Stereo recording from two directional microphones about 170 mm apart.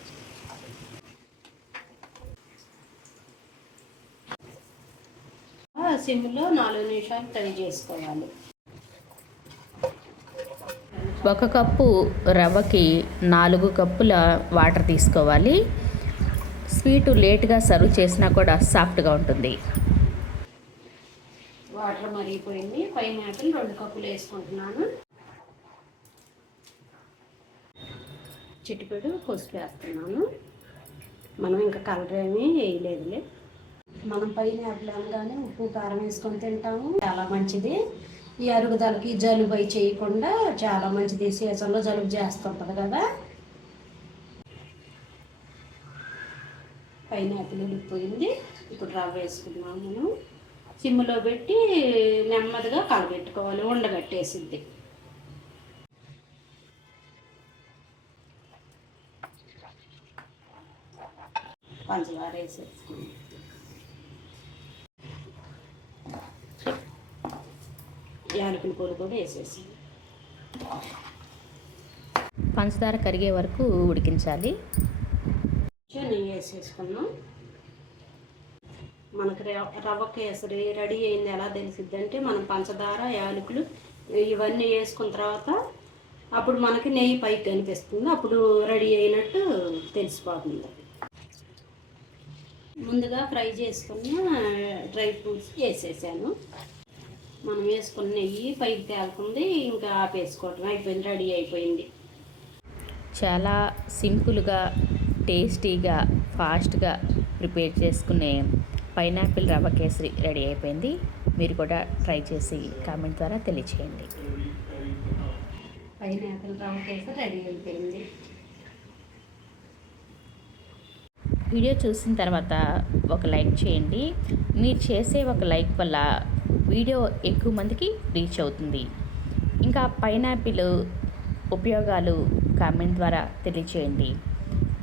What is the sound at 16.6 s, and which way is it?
A woman's voice, 20° left (ahead or behind).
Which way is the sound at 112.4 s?
15° left (ahead or behind).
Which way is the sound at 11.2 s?
20° left (ahead or behind).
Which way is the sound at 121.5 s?
5° left (ahead or behind).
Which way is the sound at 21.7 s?
25° left (ahead or behind).